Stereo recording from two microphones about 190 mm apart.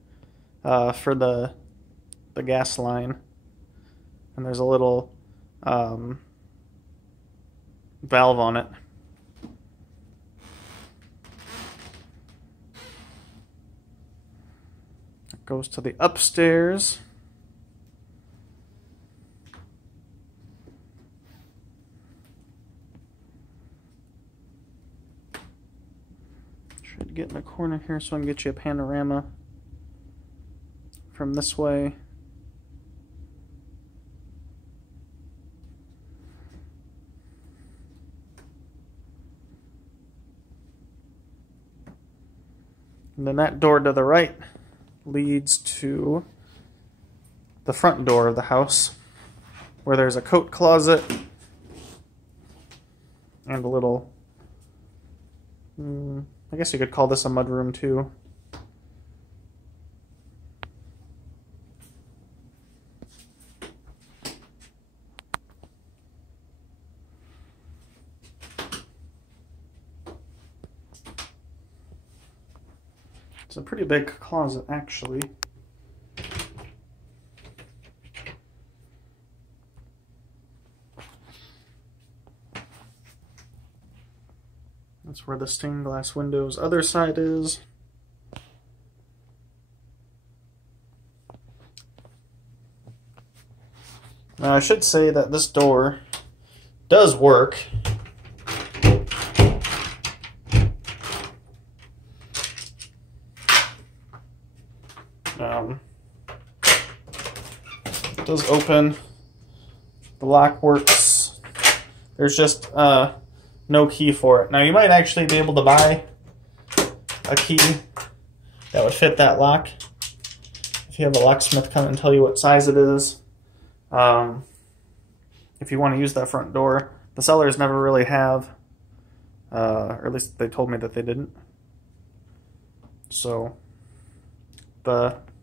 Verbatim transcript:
uh, for the the gas line, and there's a little um, valve on it. It goes to the upstairs. Try to get in the corner here so I can get you a panorama from this way. And then that door to the right leads to the front door of the house, where there's a coat closet and a little, mm, I guess you could call this a mudroom too. It's a pretty big closet, actually. That's where the stained glass window's other side is. Now, I should say that this door does work. Um, it does open. The lock works. There's just uh, no key for it. Now, you might actually be able to buy a key that would fit that lock if you have a locksmith come and tell you what size it is. Um, if you want to use that front door. The sellers never really have, uh, or at least they told me that they didn't. So the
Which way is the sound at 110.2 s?
15° left (ahead or behind).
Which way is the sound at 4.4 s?
5° left (ahead or behind).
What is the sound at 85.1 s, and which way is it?
Speech, 5° right (ahead or behind).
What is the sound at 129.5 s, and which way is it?
Speech, 10° left (ahead or behind).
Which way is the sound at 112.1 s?
20° left (ahead or behind).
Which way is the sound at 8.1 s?
5° left (ahead or behind).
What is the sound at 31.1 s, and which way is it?
Speech, 10° left (ahead or behind).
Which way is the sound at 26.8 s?
5° left (ahead or behind).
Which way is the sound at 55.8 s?
15° left (ahead or behind).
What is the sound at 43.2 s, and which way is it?
Speech, 10° left (ahead or behind).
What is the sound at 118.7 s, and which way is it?
Speech, 35° left (ahead or behind).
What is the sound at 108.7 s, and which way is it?
Speech, 30° left (ahead or behind).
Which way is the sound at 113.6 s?
25° left (ahead or behind).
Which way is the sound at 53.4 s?
10° left (ahead or behind).